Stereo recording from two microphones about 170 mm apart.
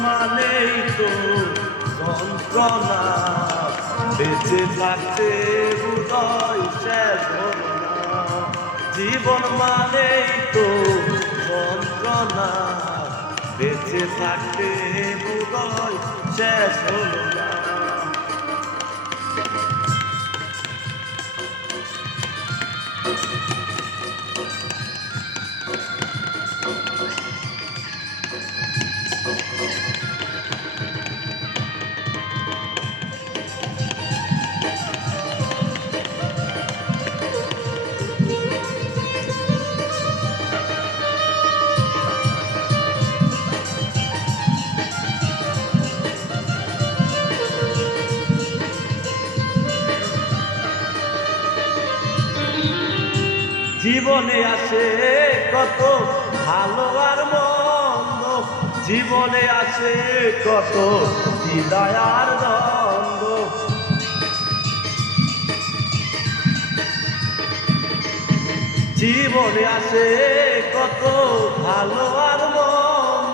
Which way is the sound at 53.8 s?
15° left (ahead or behind).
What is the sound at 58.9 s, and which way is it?
Music, 15° left (ahead or behind).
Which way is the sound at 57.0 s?
15° left (ahead or behind).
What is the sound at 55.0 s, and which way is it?
Music, 15° left (ahead or behind).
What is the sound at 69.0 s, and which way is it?
Music, 15° left (ahead or behind).